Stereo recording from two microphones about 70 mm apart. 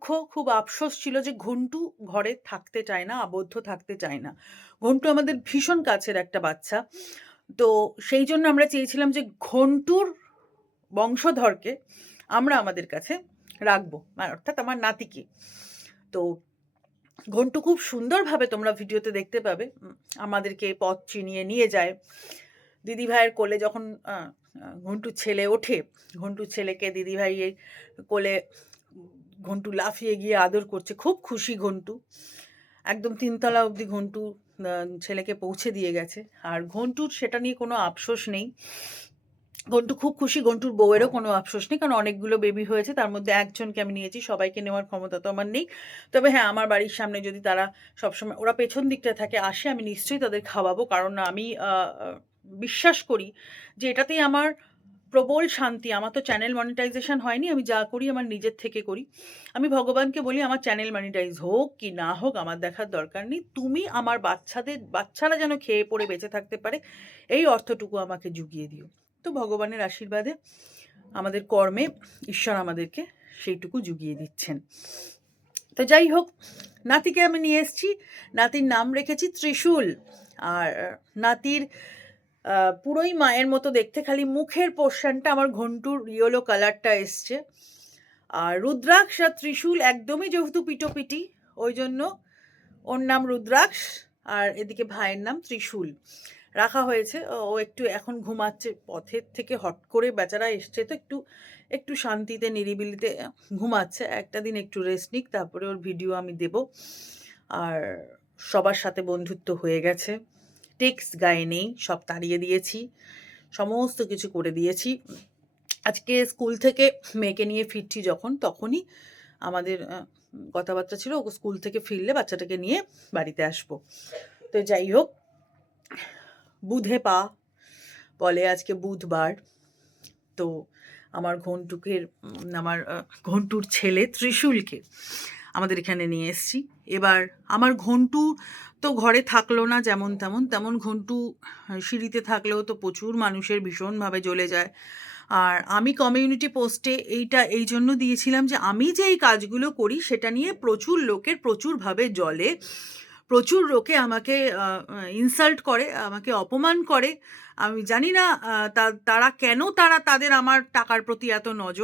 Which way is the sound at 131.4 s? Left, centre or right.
Left.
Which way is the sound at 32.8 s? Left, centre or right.
Left.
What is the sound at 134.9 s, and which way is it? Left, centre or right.
Speech, left.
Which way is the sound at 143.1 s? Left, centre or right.
Left.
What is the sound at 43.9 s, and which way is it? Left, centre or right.
Speech, left.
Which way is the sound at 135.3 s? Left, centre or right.
Left.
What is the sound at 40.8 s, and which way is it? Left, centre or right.
Speech, left.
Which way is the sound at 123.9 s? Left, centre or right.
Left.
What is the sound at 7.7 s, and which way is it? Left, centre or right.
Speech, left.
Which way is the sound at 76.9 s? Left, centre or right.
Left.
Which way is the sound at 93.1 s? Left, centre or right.
Left.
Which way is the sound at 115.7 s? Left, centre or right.
Left.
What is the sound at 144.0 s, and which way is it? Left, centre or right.
Speech, left.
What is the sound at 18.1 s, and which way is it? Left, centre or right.
Speech, left.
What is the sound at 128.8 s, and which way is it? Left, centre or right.
Speech, left.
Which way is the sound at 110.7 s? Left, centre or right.
Left.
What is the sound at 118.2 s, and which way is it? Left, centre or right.
Speech, left.